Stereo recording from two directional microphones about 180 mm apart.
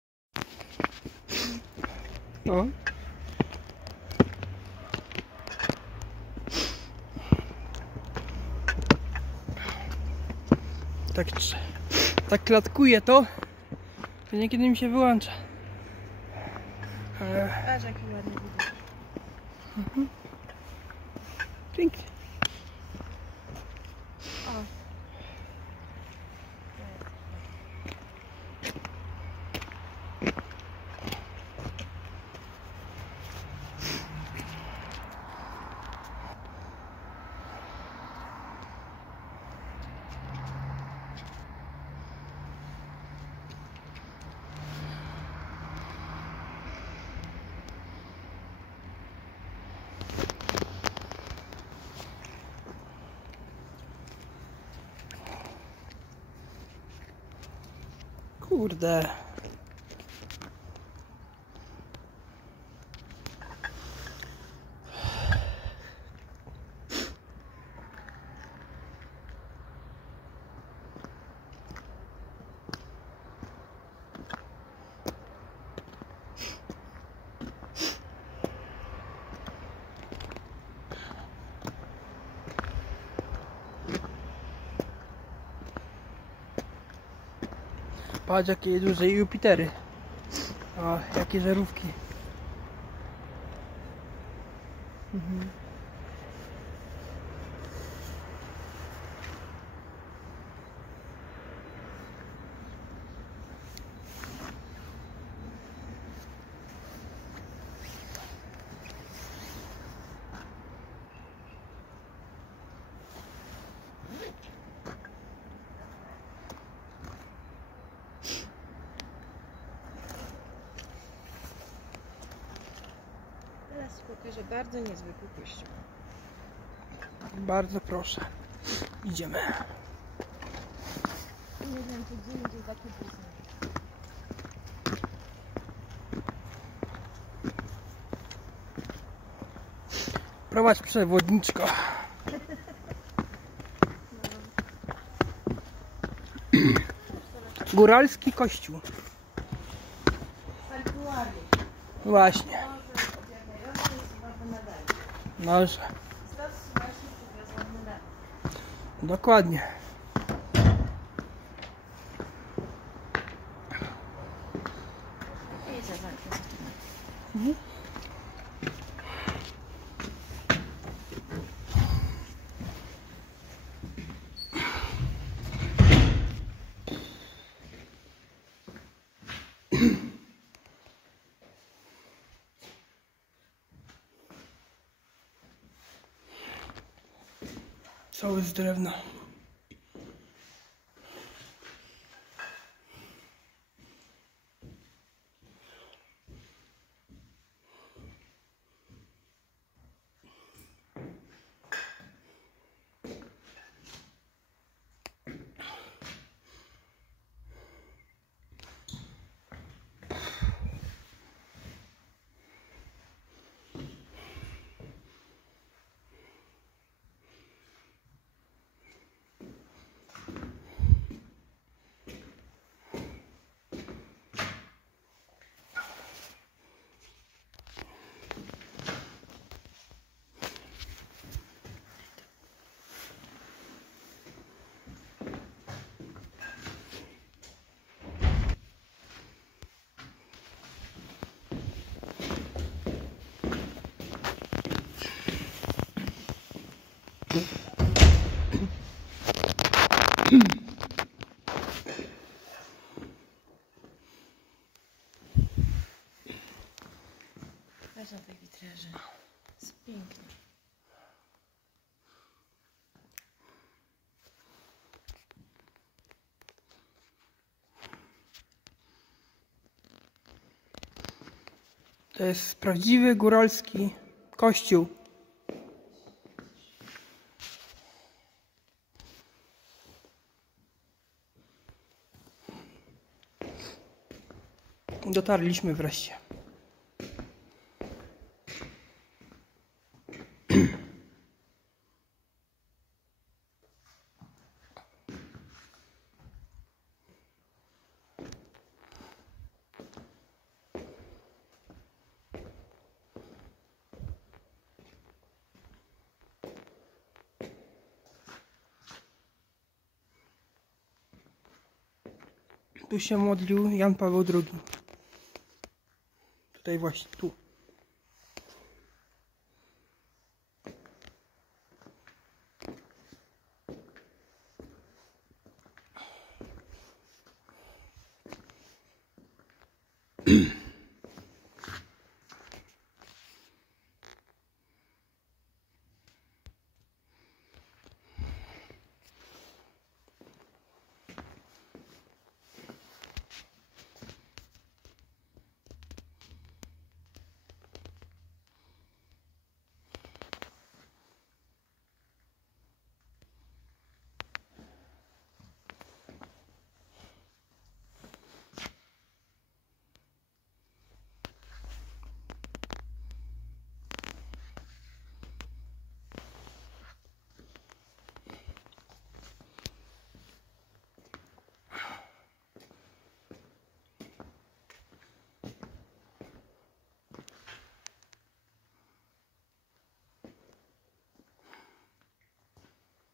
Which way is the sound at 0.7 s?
5° right (ahead or behind).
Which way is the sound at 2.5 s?
5° right (ahead or behind).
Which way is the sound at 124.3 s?
75° right (ahead or behind).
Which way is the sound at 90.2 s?
20° right (ahead or behind).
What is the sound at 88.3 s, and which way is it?
Speech, 25° right (ahead or behind).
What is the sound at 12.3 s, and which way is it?
Speech, 20° right (ahead or behind).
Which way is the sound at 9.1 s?
20° right (ahead or behind).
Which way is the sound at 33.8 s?
15° right (ahead or behind).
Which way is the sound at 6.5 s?
Centre (ahead or behind).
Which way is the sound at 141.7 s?
25° right (ahead or behind).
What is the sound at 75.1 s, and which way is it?
Arrow, 20° left (ahead or behind).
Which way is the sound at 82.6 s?
10° left (ahead or behind).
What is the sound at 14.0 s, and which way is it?
Speech, 5° right (ahead or behind).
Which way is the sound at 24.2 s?
Centre (ahead or behind).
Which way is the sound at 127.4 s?
25° right (ahead or behind).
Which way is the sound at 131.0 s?
5° left (ahead or behind).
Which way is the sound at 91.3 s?
15° right (ahead or behind).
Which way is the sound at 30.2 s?
10° left (ahead or behind).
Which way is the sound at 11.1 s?
15° right (ahead or behind).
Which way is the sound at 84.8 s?
15° left (ahead or behind).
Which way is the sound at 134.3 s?
15° left (ahead or behind).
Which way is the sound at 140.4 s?
20° right (ahead or behind).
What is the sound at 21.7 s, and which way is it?
Speech, 15° right (ahead or behind).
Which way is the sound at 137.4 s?
15° left (ahead or behind).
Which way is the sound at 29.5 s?
5° left (ahead or behind).